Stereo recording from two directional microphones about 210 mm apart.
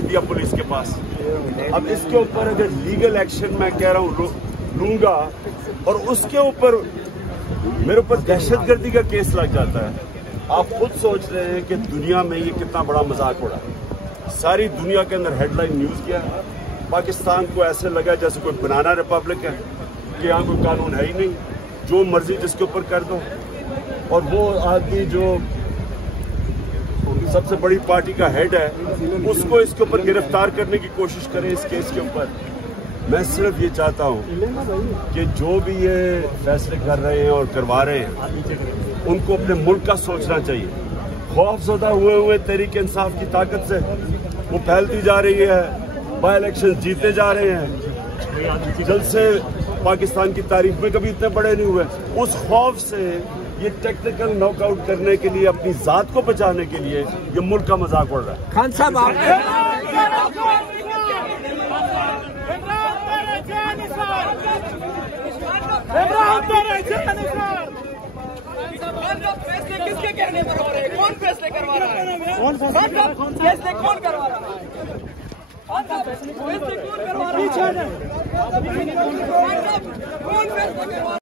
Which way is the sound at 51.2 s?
15° right (ahead or behind).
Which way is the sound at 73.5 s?
30° right (ahead or behind).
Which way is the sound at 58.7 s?
20° left (ahead or behind).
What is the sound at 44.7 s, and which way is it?
Speech, 10° right (ahead or behind).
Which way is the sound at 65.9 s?
Centre (ahead or behind).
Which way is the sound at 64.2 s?
45° right (ahead or behind).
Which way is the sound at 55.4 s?
15° right (ahead or behind).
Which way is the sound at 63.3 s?
5° right (ahead or behind).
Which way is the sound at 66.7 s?
Centre (ahead or behind).